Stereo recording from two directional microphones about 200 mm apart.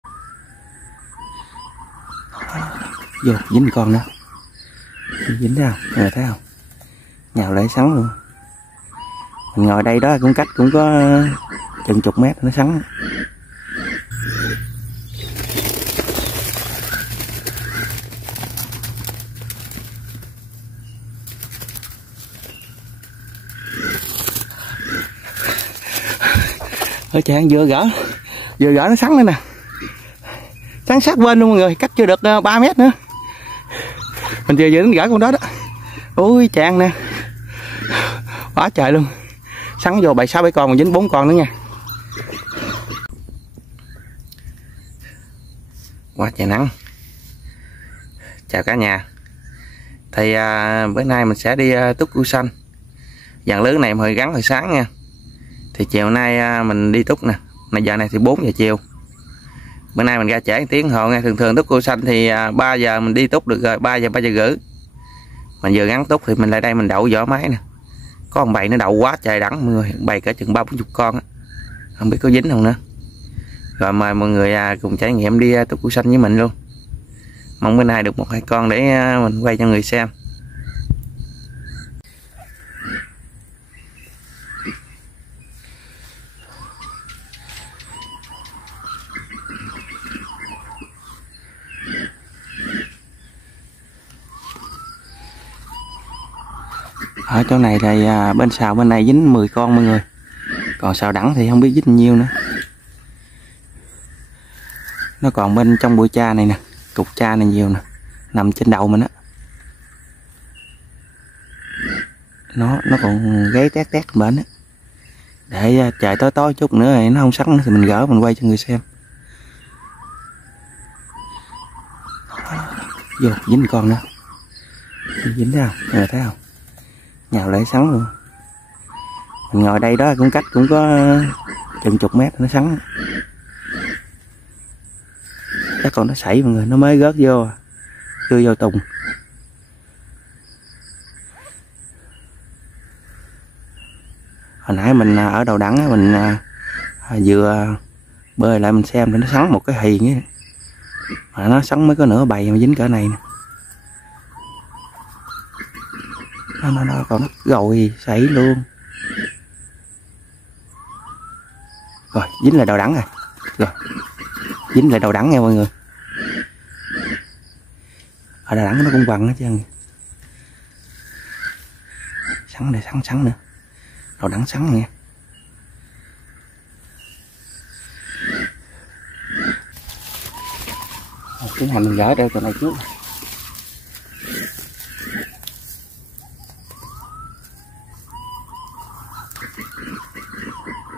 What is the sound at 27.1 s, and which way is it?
Speech, 30° right (ahead or behind).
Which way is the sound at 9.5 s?
15° left (ahead or behind).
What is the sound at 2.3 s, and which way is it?
Dog, 5° left (ahead or behind).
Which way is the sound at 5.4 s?
10° left (ahead or behind).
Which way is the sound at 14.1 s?
15° left (ahead or behind).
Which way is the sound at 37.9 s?
Centre (ahead or behind).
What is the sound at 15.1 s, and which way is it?
Bird flight, 50° left (ahead or behind).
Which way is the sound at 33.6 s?
10° right (ahead or behind).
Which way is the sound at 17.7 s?
20° left (ahead or behind).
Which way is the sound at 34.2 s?
5° right (ahead or behind).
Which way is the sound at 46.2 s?
Centre (ahead or behind).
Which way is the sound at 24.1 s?
25° right (ahead or behind).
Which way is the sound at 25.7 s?
40° right (ahead or behind).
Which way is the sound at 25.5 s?
35° right (ahead or behind).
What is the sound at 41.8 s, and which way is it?
Dog, 35° left (ahead or behind).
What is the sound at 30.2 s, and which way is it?
Speech, 10° left (ahead or behind).